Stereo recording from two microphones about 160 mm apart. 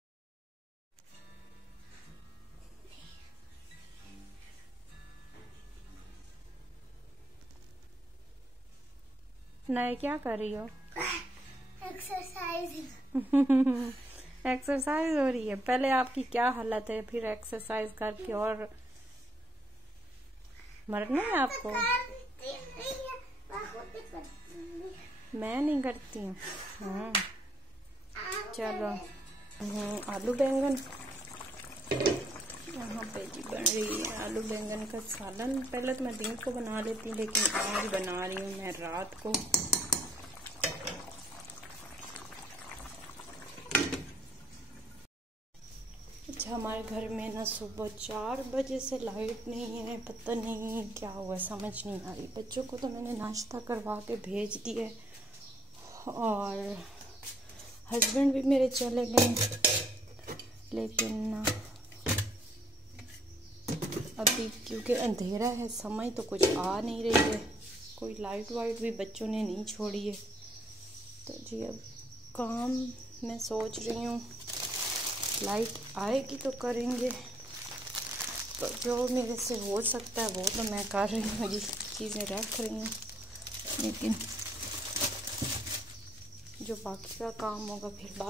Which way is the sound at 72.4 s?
10° left (ahead or behind).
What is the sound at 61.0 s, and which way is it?
A woman's voice, 10° right (ahead or behind).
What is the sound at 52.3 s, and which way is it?
Speech, 25° right (ahead or behind).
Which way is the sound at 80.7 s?
5° right (ahead or behind).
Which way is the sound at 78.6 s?
10° right (ahead or behind).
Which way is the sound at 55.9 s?
20° right (ahead or behind).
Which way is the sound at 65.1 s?
20° right (ahead or behind).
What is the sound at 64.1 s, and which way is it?
Speech, 5° right (ahead or behind).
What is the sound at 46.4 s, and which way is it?
A woman's voice, 15° right (ahead or behind).